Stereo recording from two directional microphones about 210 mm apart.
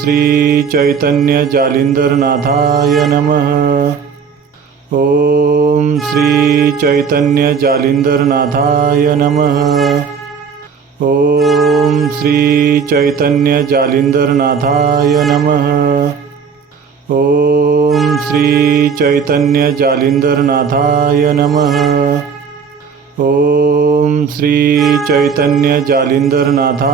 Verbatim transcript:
श्री चैतन्य जालिंदरनाथाय नमः। ओम श्री चैतन्य जालिंदरनाथाय नमः। ओम श्री चैतन्य जालिंदरनाथाय नमः। ओम श्री चैतन्य जालिंदरनाथाय नमः। ओम श्री चैतन्य जालिंदरनाथाय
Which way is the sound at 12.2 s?
45° right (ahead or behind).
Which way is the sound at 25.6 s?
45° right (ahead or behind).